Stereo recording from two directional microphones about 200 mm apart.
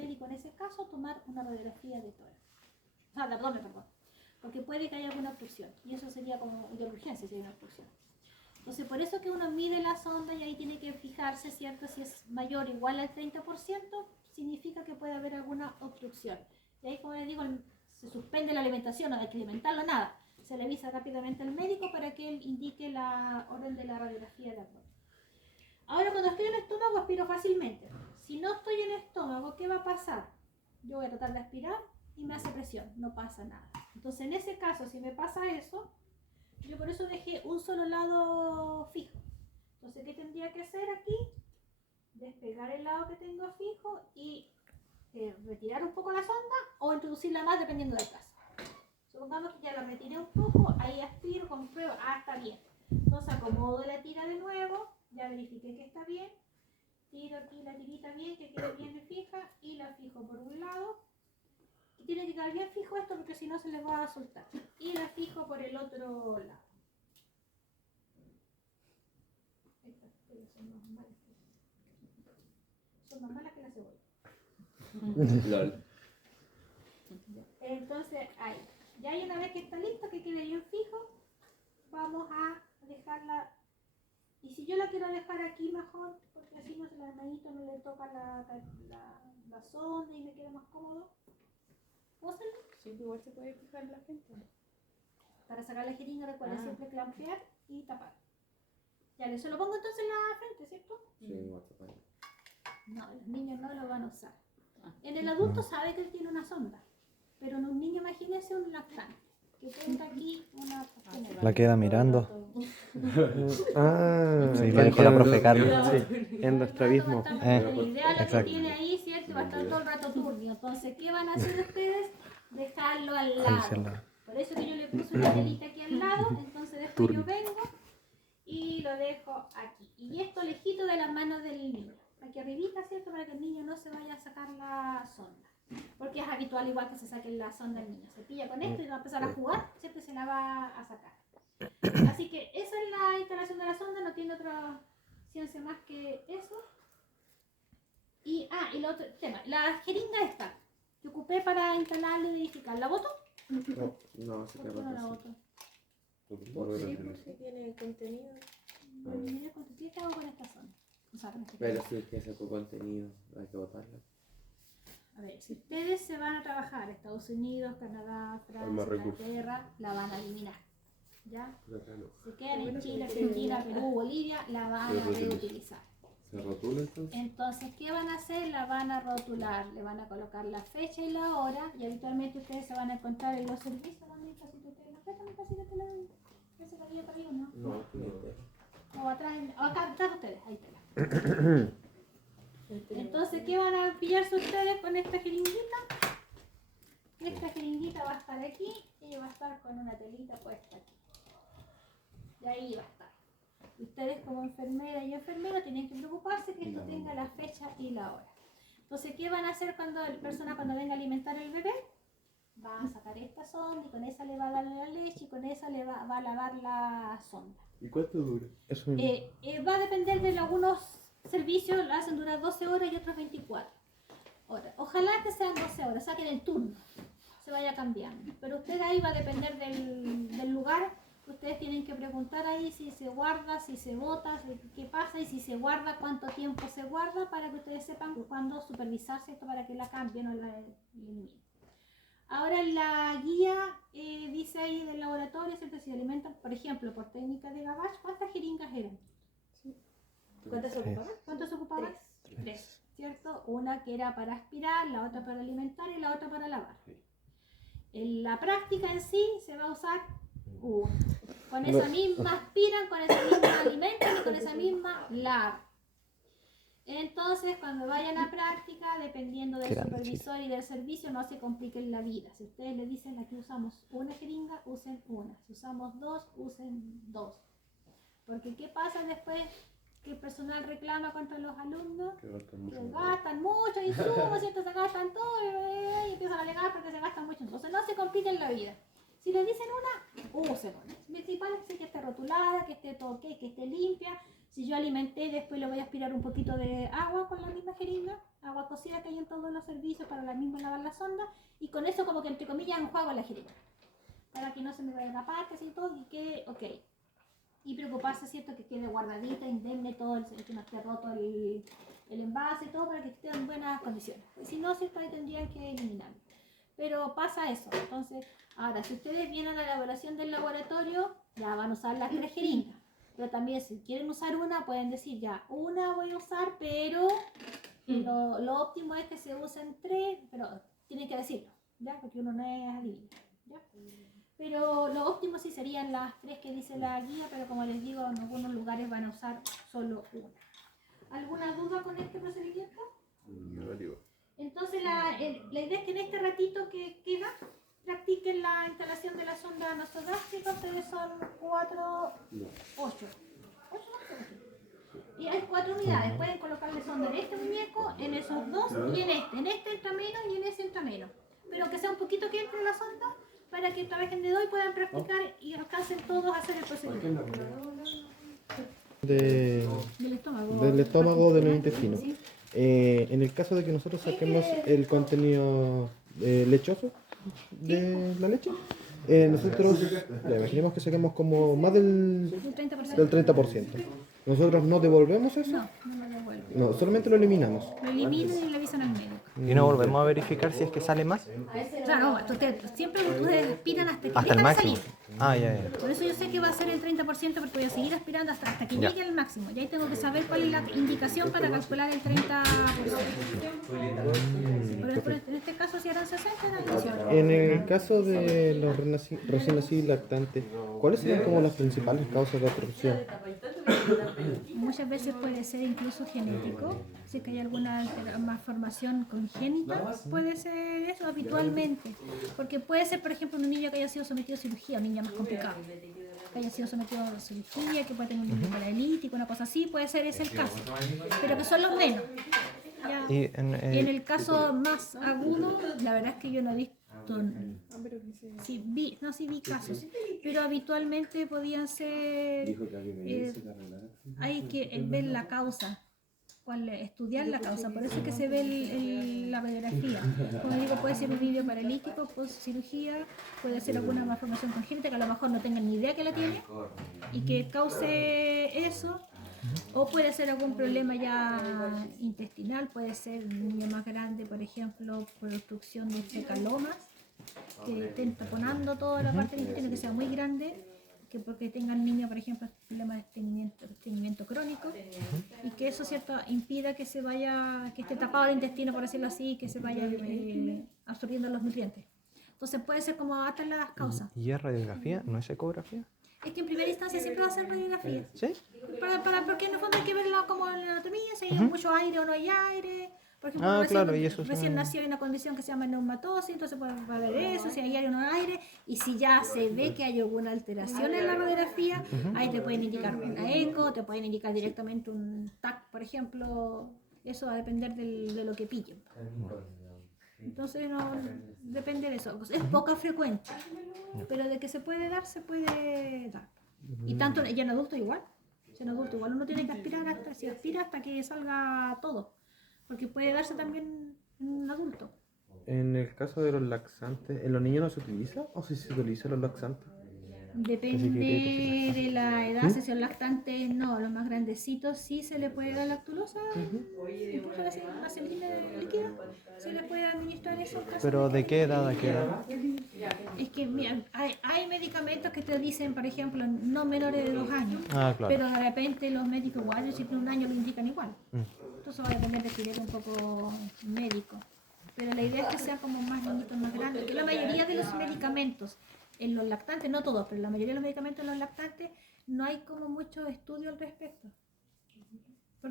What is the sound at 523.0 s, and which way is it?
A woman's voice, 60° right (ahead or behind).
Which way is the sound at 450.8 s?
50° right (ahead or behind).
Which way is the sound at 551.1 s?
Centre (ahead or behind).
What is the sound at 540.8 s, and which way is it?
Speech, centre (ahead or behind).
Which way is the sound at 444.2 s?
50° right (ahead or behind).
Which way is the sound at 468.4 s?
55° right (ahead or behind).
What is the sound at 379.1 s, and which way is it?
Speech, 40° right (ahead or behind).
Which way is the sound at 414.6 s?
55° right (ahead or behind).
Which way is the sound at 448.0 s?
50° right (ahead or behind).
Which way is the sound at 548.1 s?
55° right (ahead or behind).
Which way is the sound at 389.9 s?
5° right (ahead or behind).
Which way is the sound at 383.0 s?
25° right (ahead or behind).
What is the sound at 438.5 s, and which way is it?
A woman's voice, 55° right (ahead or behind).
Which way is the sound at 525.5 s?
15° right (ahead or behind).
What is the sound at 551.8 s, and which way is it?
Speech, 45° left (ahead or behind).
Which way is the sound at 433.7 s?
55° right (ahead or behind).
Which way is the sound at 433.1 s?
Centre (ahead or behind).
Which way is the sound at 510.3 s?
50° right (ahead or behind).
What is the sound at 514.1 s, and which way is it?
A woman's voice, 40° right (ahead or behind).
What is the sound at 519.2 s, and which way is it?
A woman's voice, 55° right (ahead or behind).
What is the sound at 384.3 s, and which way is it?
Speech, 45° right (ahead or behind).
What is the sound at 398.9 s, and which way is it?
A woman's voice, 55° right (ahead or behind).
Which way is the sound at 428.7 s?
55° right (ahead or behind).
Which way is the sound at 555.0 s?
55° right (ahead or behind).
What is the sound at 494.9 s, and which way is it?
A woman's voice, 55° right (ahead or behind).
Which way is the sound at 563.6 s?
50° right (ahead or behind).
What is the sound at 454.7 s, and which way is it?
Speech, 55° right (ahead or behind).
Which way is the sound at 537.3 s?
50° right (ahead or behind).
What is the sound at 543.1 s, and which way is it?
A woman's voice, 50° right (ahead or behind).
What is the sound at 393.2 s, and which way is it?
A woman's voice, 55° right (ahead or behind).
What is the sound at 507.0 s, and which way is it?
A woman's voice, 50° right (ahead or behind).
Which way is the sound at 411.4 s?
25° right (ahead or behind).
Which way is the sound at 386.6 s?
40° right (ahead or behind).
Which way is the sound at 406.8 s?
45° right (ahead or behind).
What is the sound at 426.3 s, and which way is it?
A woman's voice, 55° right (ahead or behind).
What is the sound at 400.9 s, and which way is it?
A woman's voice, 55° right (ahead or behind).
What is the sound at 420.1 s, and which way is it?
A woman's voice, 55° right (ahead or behind).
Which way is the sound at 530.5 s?
50° right (ahead or behind).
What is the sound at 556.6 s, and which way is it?
A woman's voice, 55° right (ahead or behind).